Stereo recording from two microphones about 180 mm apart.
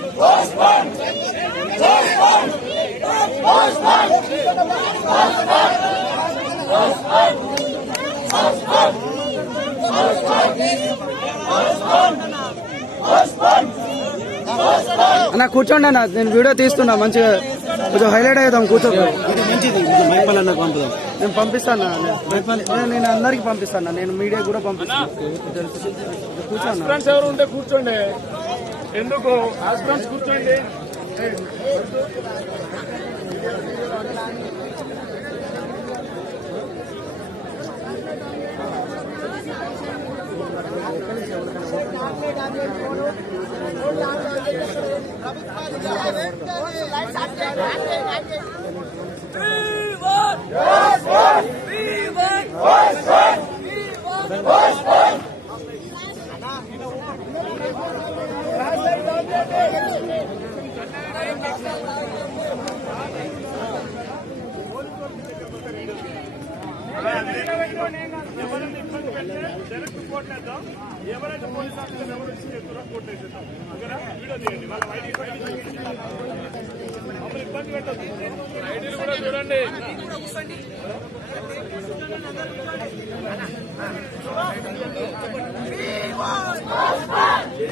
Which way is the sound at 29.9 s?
40° right (ahead or behind).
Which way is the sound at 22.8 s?
Centre (ahead or behind).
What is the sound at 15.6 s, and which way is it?
Speech, 25° left (ahead or behind).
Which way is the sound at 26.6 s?
5° right (ahead or behind).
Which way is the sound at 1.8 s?
55° left (ahead or behind).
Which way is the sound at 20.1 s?
30° left (ahead or behind).